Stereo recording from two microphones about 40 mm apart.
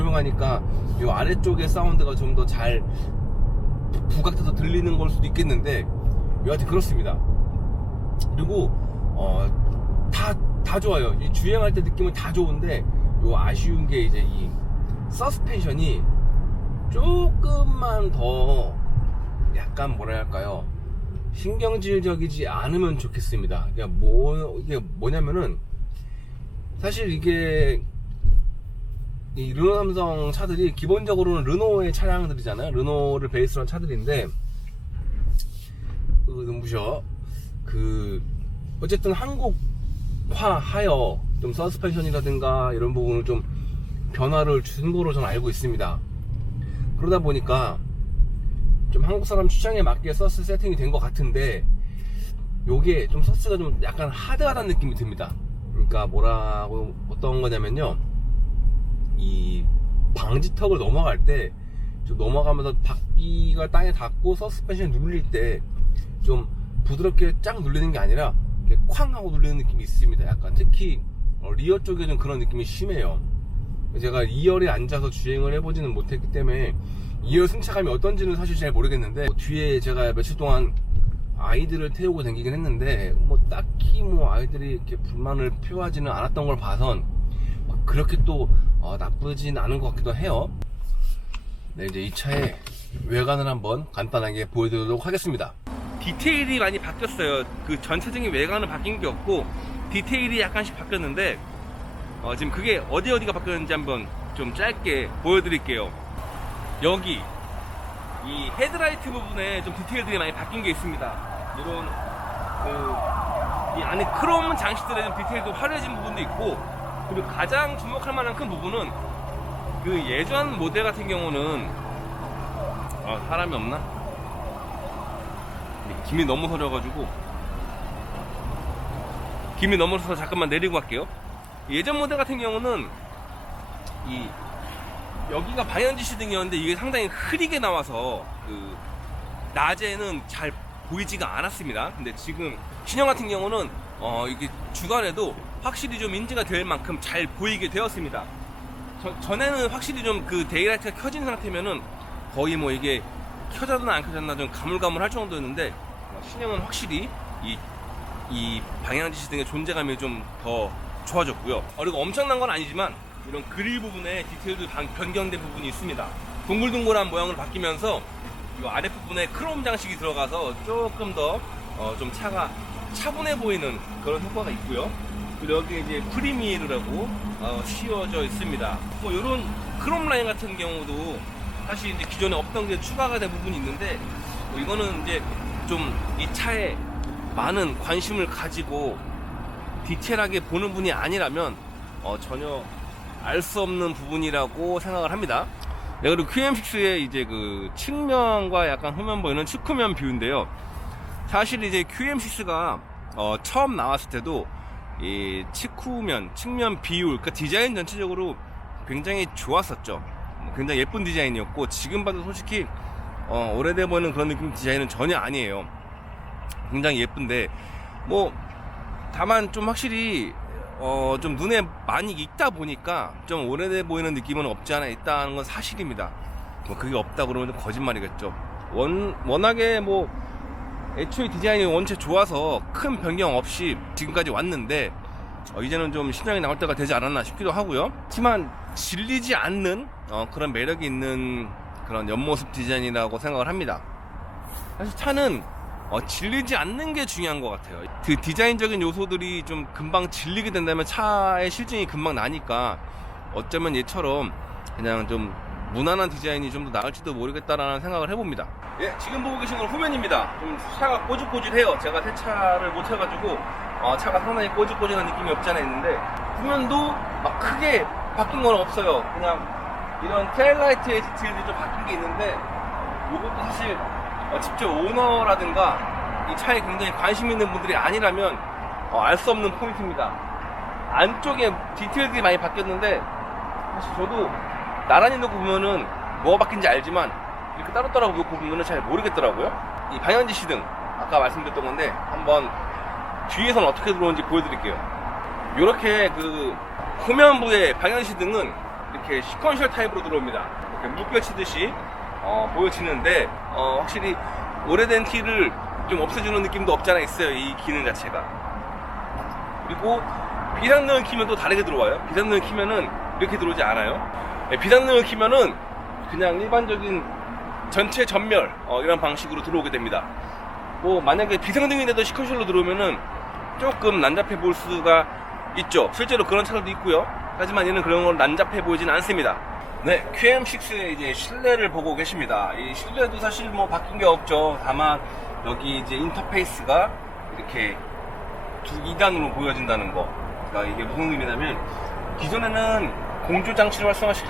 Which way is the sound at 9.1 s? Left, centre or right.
Centre.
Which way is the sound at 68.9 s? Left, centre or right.
Centre.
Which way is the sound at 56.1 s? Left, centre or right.
Centre.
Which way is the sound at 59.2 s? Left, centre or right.
Centre.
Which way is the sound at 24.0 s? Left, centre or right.
Right.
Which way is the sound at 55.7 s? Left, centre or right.
Centre.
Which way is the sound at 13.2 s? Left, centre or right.
Centre.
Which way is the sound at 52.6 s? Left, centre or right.
Centre.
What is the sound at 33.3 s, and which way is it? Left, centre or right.
Speech, right.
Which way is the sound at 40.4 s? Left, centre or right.
Centre.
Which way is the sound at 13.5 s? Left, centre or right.
Right.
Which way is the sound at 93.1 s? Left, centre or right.
Centre.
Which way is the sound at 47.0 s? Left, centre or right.
Centre.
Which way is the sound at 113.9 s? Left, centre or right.
Centre.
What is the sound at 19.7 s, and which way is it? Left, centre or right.
Speech, centre.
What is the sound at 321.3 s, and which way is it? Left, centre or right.
Speech, centre.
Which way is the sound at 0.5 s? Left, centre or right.
Centre.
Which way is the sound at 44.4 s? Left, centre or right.
Centre.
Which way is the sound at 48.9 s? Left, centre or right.
Centre.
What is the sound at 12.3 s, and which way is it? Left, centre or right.
Speech, right.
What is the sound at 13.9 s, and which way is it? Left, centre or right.
Speech, centre.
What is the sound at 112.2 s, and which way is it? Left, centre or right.
Emergency vehicle, centre.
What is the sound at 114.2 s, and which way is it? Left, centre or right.
Speech, centre.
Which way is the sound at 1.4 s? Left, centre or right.
Centre.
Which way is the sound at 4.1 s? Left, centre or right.
Centre.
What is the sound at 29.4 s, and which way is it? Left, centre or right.
Speech, centre.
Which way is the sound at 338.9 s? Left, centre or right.
Centre.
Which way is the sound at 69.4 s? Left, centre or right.
Right.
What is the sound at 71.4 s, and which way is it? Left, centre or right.
Speech, centre.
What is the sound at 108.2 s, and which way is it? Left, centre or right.
Speech, centre.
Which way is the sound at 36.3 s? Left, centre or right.
Centre.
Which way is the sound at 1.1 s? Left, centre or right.
Right.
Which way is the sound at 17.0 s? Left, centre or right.
Centre.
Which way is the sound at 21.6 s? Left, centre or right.
Centre.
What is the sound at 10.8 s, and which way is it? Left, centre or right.
Speech, centre.